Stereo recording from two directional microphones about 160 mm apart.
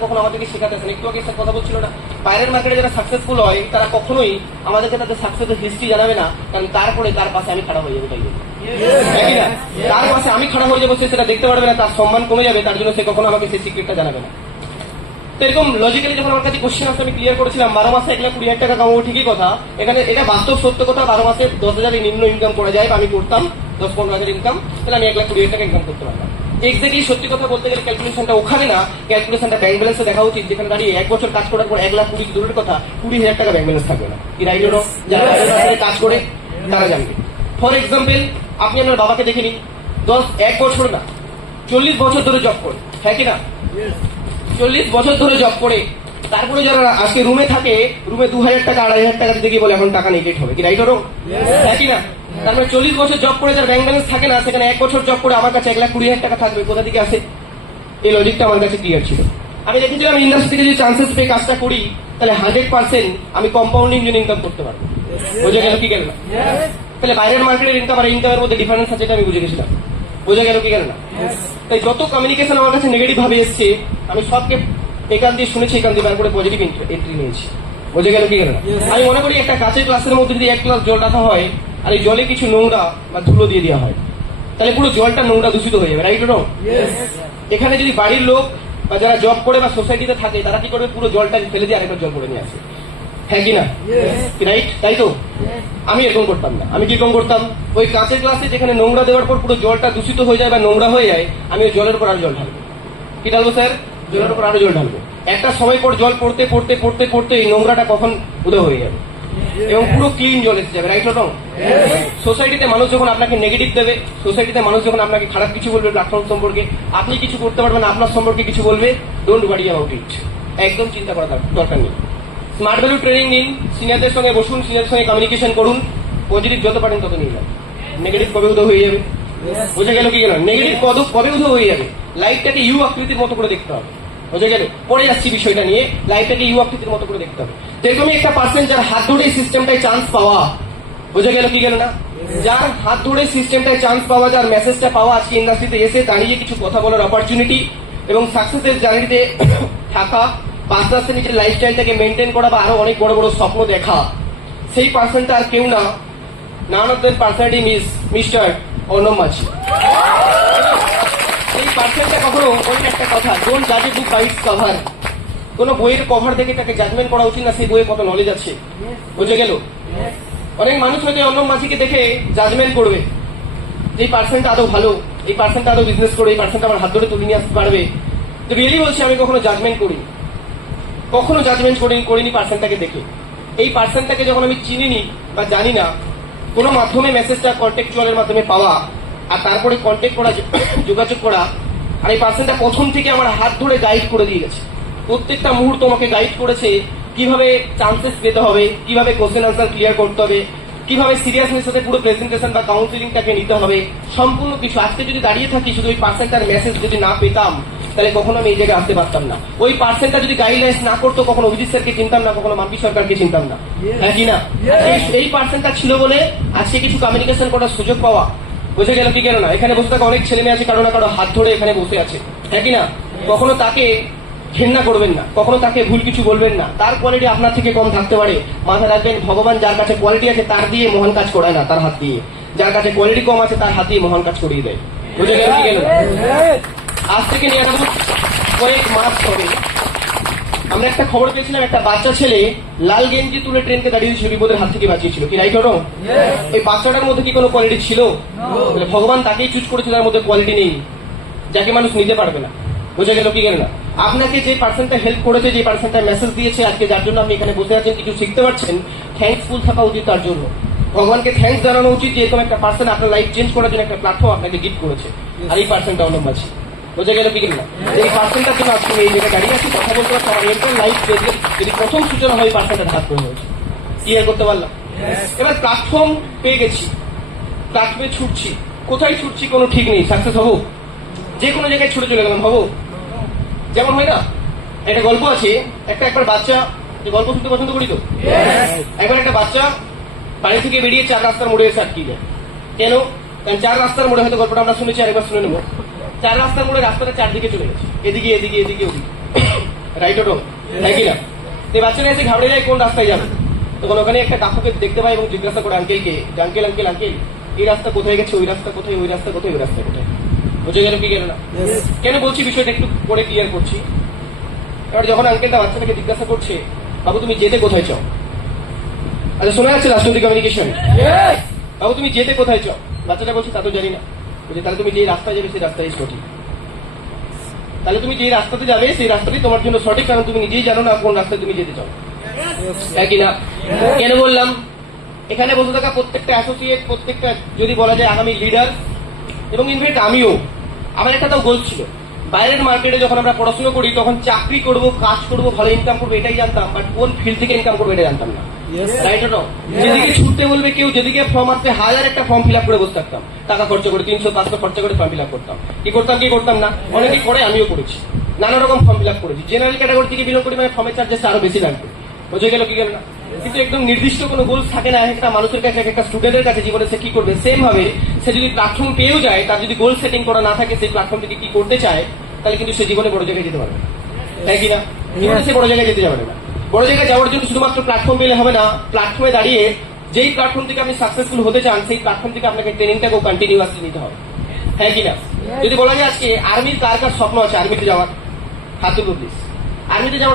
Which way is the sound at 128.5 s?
35° left (ahead or behind).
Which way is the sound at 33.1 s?
40° left (ahead or behind).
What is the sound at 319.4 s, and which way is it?
A man's voice, 40° left (ahead or behind).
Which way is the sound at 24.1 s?
35° left (ahead or behind).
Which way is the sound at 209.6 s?
40° left (ahead or behind).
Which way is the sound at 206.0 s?
40° left (ahead or behind).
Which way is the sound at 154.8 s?
40° left (ahead or behind).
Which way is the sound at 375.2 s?
40° left (ahead or behind).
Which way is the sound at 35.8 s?
35° left (ahead or behind).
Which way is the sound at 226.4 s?
35° left (ahead or behind).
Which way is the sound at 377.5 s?
35° left (ahead or behind).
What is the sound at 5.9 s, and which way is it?
A man's voice, 40° left (ahead or behind).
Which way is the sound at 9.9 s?
35° left (ahead or behind).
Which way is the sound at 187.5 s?
35° left (ahead or behind).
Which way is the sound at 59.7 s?
40° left (ahead or behind).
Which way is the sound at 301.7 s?
35° left (ahead or behind).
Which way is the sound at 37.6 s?
35° left (ahead or behind).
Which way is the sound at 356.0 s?
35° left (ahead or behind).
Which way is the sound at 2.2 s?
40° left (ahead or behind).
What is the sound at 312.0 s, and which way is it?
A man's voice, 40° left (ahead or behind).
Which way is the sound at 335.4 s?
40° left (ahead or behind).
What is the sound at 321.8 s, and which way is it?
A man's voice, 35° left (ahead or behind).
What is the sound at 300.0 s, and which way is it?
A man's voice, 40° left (ahead or behind).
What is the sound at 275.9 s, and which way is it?
A man's voice, 40° left (ahead or behind).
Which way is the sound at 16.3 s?
40° left (ahead or behind).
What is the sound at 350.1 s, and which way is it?
A man's voice, 40° left (ahead or behind).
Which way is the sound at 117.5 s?
40° left (ahead or behind).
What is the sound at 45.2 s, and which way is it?
A woman's voice, 40° left (ahead or behind).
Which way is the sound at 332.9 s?
40° left (ahead or behind).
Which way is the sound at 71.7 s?
40° left (ahead or behind).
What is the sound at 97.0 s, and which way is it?
A man's voice, 40° left (ahead or behind).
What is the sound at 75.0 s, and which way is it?
A man's voice, 35° left (ahead or behind).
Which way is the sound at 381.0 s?
40° left (ahead or behind).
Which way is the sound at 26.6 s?
35° left (ahead or behind).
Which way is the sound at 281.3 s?
35° left (ahead or behind).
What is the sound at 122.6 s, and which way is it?
A man's voice, 40° left (ahead or behind).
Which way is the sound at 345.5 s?
35° left (ahead or behind).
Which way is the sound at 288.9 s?
35° left (ahead or behind).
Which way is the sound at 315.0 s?
35° left (ahead or behind).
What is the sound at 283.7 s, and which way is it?
A man's voice, 40° left (ahead or behind).